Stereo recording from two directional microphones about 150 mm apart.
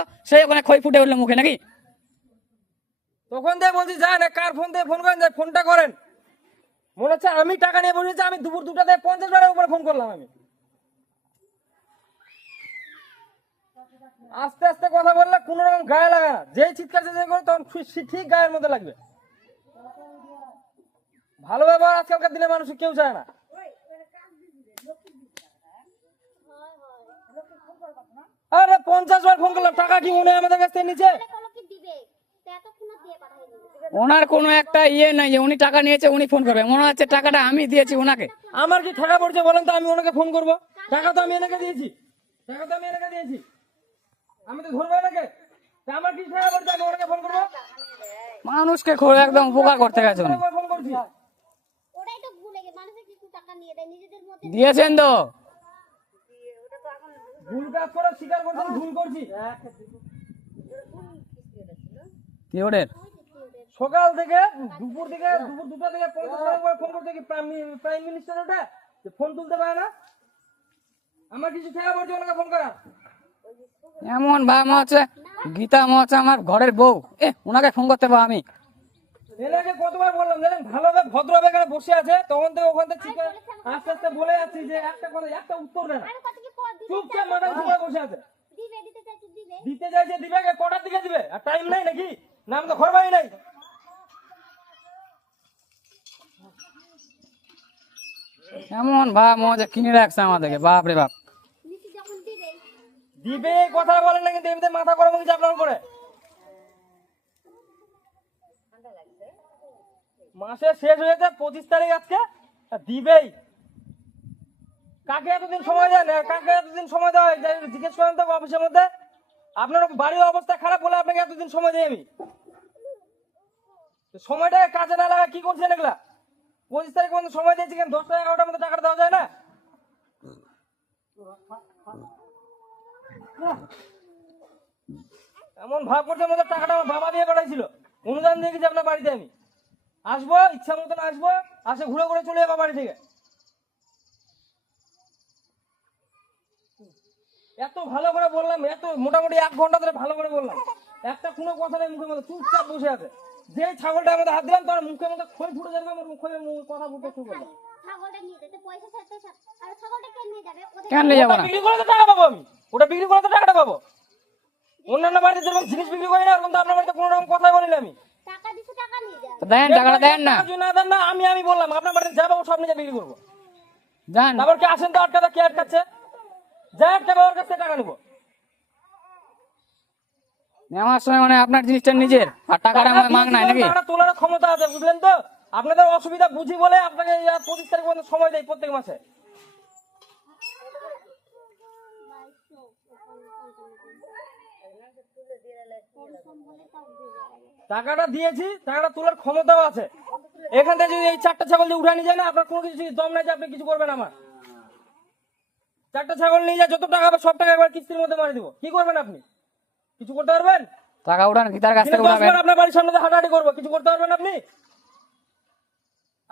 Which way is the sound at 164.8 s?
Centre (ahead or behind).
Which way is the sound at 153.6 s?
45° left (ahead or behind).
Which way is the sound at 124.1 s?
45° left (ahead or behind).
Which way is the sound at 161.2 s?
45° left (ahead or behind).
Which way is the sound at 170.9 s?
40° left (ahead or behind).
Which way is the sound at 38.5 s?
15° left (ahead or behind).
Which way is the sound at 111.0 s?
45° left (ahead or behind).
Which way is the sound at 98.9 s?
70° left (ahead or behind).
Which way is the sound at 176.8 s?
40° left (ahead or behind).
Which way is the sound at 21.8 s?
15° left (ahead or behind).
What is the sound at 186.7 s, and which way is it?
A man's voice, 5° right (ahead or behind).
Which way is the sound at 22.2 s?
15° left (ahead or behind).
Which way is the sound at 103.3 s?
40° left (ahead or behind).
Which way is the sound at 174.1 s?
55° left (ahead or behind).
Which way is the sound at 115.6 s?
45° left (ahead or behind).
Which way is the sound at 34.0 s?
60° left (ahead or behind).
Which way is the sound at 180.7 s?
55° left (ahead or behind).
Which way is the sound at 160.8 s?
55° left (ahead or behind).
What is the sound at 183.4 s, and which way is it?
Speech, 10° left (ahead or behind).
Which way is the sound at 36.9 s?
55° left (ahead or behind).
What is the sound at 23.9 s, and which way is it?
Hands, 45° left (ahead or behind).